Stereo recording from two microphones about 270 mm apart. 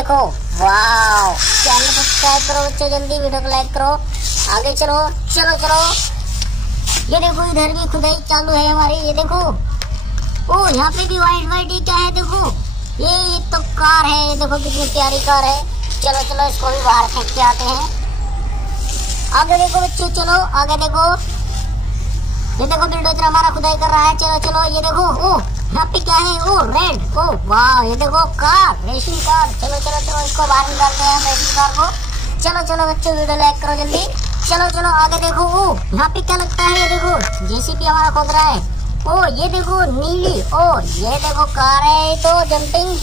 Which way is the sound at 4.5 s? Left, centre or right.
Centre.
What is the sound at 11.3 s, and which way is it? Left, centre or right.
Speech, right.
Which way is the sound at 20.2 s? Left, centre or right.
Centre.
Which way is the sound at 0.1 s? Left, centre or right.
Centre.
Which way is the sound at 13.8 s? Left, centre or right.
Centre.